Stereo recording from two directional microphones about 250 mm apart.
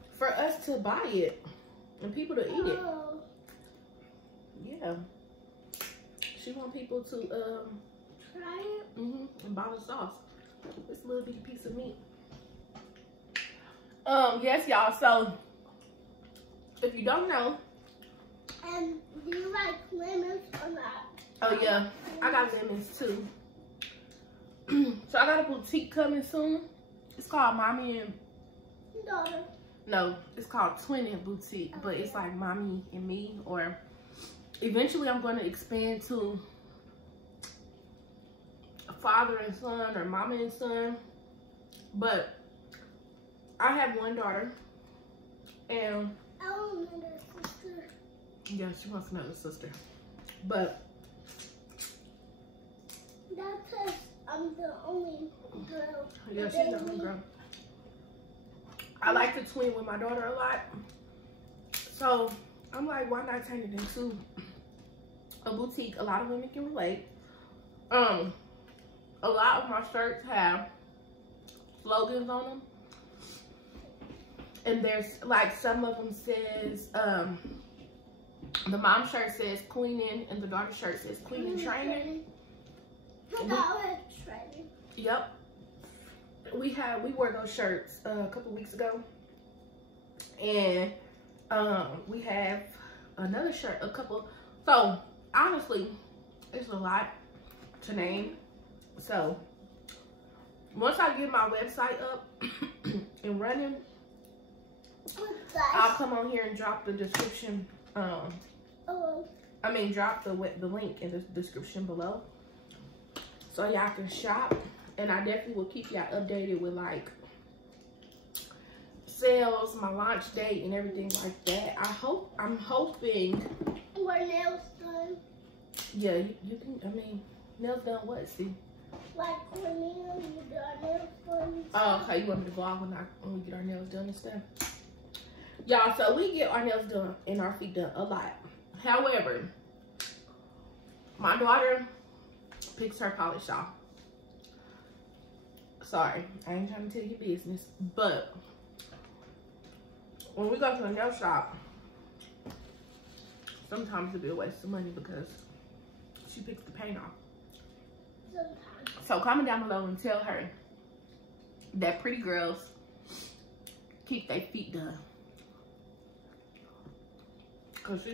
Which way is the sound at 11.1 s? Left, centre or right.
Centre.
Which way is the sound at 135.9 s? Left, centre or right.
Centre.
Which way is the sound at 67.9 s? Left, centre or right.
Centre.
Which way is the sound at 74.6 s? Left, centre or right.
Centre.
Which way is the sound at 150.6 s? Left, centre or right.
Centre.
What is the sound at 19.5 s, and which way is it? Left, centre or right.
A child's voice, centre.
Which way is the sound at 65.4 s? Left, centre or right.
Centre.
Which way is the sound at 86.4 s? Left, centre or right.
Centre.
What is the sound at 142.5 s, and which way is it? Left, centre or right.
Speech, centre.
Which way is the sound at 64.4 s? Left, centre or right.
Centre.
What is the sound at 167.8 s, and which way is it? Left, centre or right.
Speech, centre.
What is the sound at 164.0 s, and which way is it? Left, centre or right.
Speech, centre.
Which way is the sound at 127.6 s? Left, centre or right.
Centre.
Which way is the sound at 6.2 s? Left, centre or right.
Centre.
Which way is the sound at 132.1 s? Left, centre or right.
Centre.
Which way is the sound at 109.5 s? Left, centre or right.
Centre.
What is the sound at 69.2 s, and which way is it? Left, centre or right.
A woman's voice, centre.